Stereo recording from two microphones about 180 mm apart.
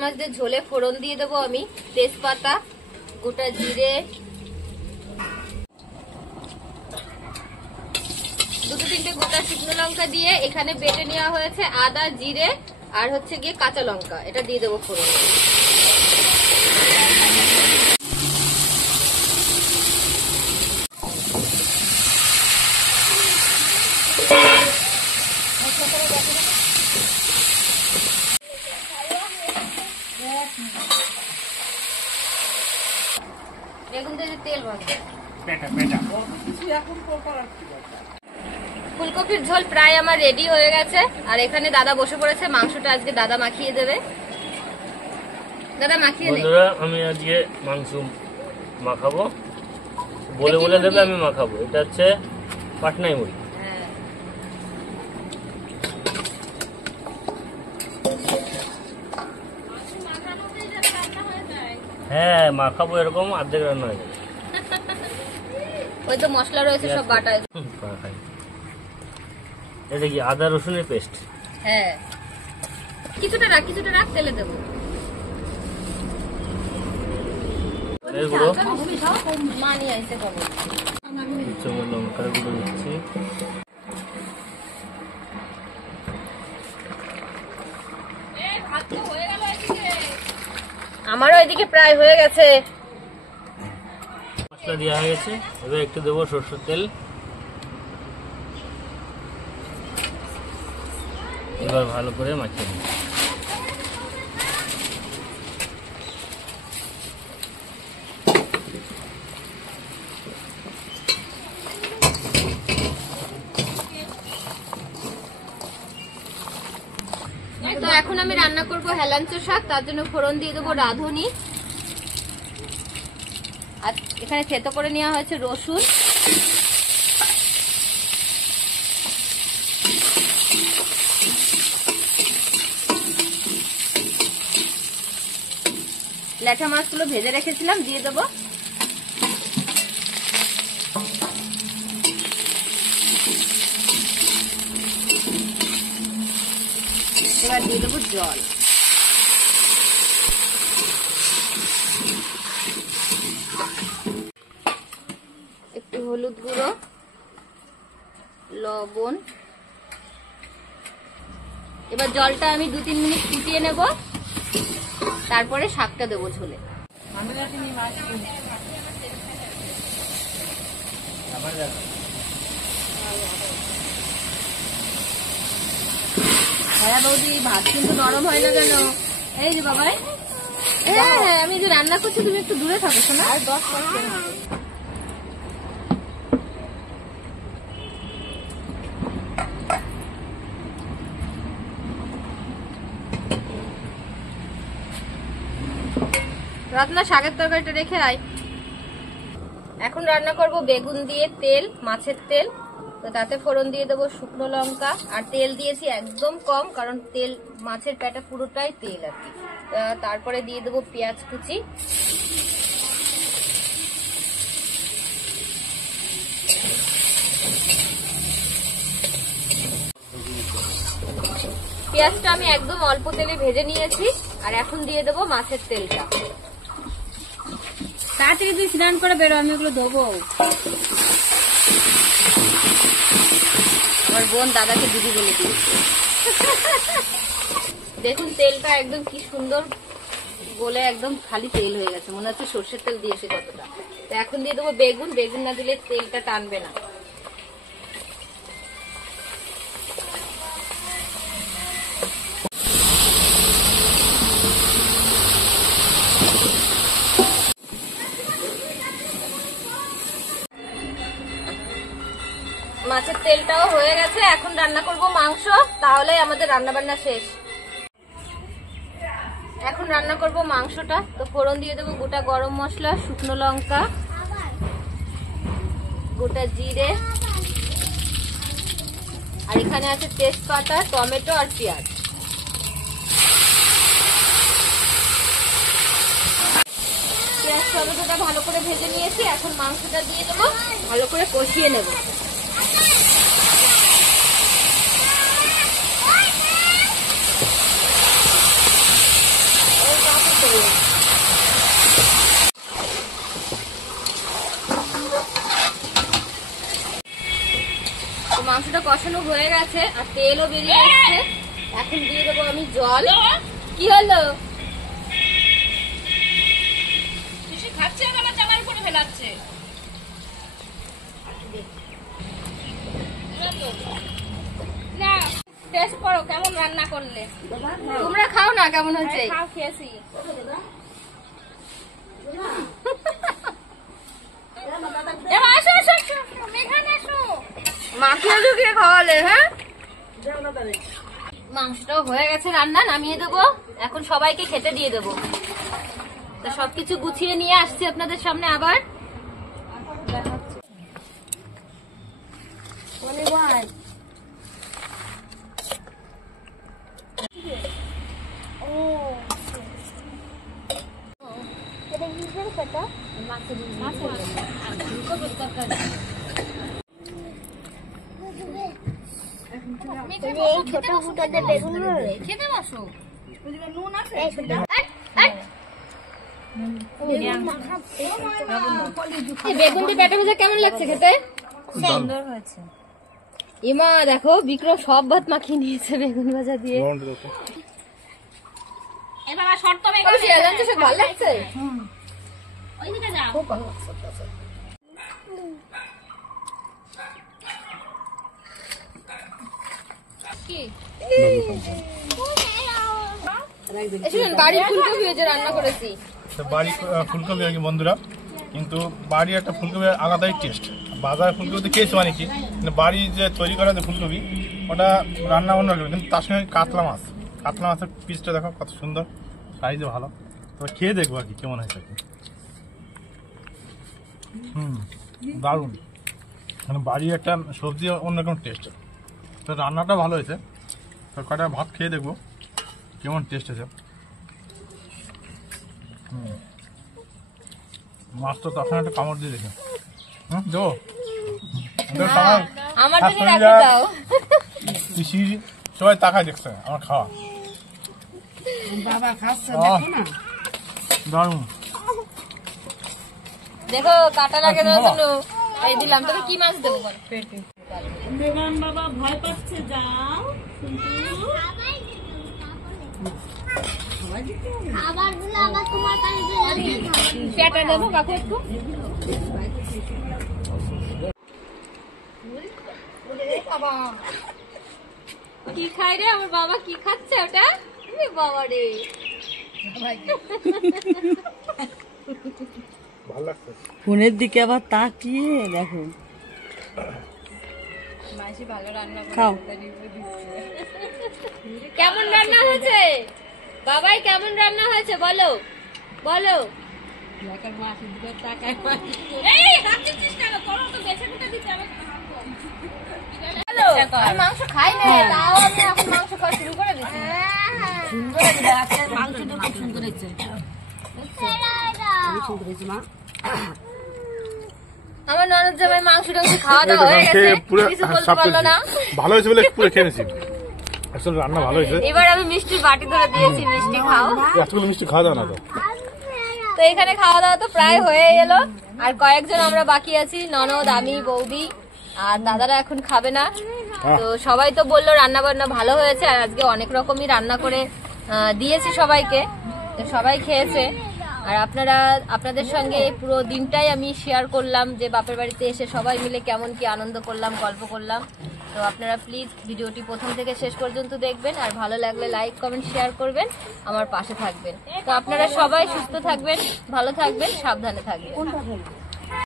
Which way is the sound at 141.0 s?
10° left (ahead or behind).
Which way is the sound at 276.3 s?
Centre (ahead or behind).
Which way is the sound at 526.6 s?
Centre (ahead or behind).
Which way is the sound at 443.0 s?
10° right (ahead or behind).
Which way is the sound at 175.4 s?
Centre (ahead or behind).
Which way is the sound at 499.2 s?
40° left (ahead or behind).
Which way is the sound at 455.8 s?
15° right (ahead or behind).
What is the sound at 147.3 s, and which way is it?
Steam, centre (ahead or behind).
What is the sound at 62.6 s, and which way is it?
A man's voice, centre (ahead or behind).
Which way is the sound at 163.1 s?
5° right (ahead or behind).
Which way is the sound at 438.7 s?
15° right (ahead or behind).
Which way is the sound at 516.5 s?
5° left (ahead or behind).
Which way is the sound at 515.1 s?
40° left (ahead or behind).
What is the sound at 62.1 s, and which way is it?
Speech, 10° left (ahead or behind).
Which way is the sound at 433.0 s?
5° right (ahead or behind).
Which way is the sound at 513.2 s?
Centre (ahead or behind).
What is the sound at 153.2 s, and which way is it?
Water, centre (ahead or behind).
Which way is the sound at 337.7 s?
Centre (ahead or behind).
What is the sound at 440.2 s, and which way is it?
Speech, 15° right (ahead or behind).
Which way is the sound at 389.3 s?
85° right.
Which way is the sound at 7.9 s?
5° right (ahead or behind).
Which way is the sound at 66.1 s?
65° right (ahead or behind).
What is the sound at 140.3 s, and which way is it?
Frying, centre (ahead or behind).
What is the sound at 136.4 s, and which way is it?
Speech, 10° right (ahead or behind).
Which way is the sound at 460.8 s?
35° right (ahead or behind).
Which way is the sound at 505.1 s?
15° left (ahead or behind).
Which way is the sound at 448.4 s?
45° right (ahead or behind).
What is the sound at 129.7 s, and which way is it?
Stir, centre (ahead or behind).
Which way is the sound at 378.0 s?
40° left (ahead or behind).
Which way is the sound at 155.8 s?
Centre (ahead or behind).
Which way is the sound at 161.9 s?
Centre (ahead or behind).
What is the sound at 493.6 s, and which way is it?
A woman's voice, 40° left (ahead or behind).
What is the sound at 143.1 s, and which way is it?
Coin, 5° right (ahead or behind).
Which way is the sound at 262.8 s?
Centre (ahead or behind).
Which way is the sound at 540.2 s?
5° right (ahead or behind).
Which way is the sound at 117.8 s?
5° right (ahead or behind).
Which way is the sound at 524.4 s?
30° left (ahead or behind).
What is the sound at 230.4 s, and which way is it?
Stir, 30° left (ahead or behind).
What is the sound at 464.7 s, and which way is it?
A child's voice, 20° right (ahead or behind).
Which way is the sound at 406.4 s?
Centre (ahead or behind).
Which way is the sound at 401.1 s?
60° right (ahead or behind).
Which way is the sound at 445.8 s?
5° right (ahead or behind).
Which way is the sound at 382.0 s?
10° right (ahead or behind).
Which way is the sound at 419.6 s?
10° right (ahead or behind).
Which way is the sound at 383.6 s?
45° left (ahead or behind).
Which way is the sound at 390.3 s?
55° right (ahead or behind).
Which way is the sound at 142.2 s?
Centre (ahead or behind).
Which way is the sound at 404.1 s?
15° right (ahead or behind).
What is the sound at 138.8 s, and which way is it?
Stir, centre (ahead or behind).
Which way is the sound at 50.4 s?
5° right (ahead or behind).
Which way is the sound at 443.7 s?
40° right (ahead or behind).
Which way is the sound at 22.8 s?
Centre (ahead or behind).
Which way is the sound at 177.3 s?
15° right (ahead or behind).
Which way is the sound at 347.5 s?
Centre (ahead or behind).